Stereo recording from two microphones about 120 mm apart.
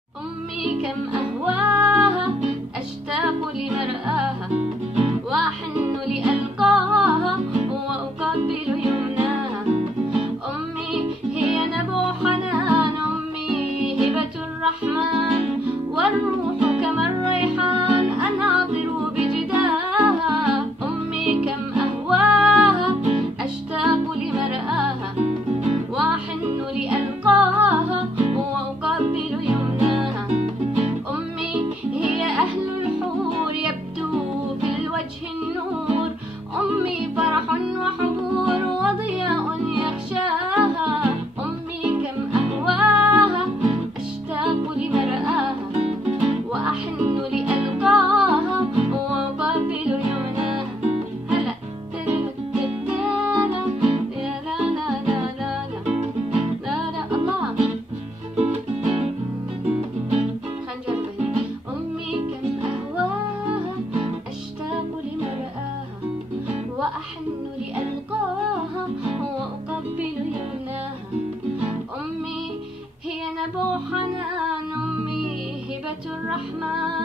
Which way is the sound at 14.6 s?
5° right (ahead or behind).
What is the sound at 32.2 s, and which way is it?
Music, 5° right (ahead or behind).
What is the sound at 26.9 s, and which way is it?
Music, 15° right (ahead or behind).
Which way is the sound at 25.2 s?
55° right (ahead or behind).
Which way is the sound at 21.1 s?
5° right (ahead or behind).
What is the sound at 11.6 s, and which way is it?
Music, 5° right (ahead or behind).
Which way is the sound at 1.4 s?
15° right (ahead or behind).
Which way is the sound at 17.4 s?
10° right (ahead or behind).